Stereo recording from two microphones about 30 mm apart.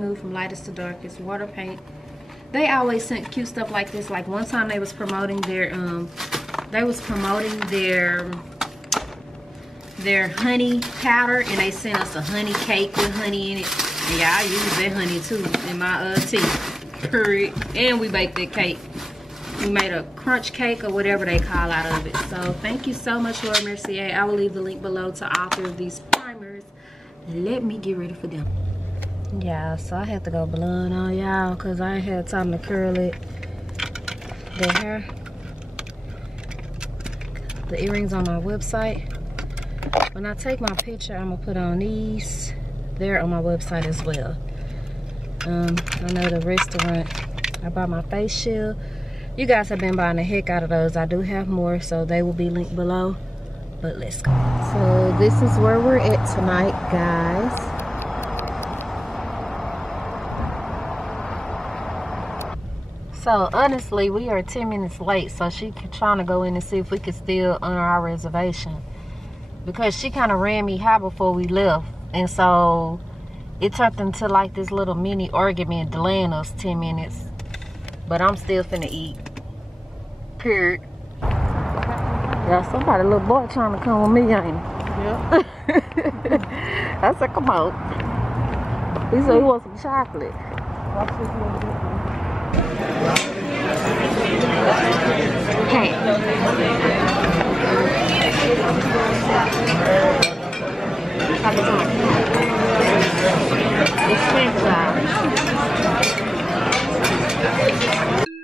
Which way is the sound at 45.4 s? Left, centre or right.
Right.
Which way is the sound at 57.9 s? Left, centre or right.
Centre.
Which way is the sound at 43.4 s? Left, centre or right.
Centre.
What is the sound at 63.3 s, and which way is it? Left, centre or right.
Speech, centre.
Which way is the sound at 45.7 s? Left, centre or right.
Centre.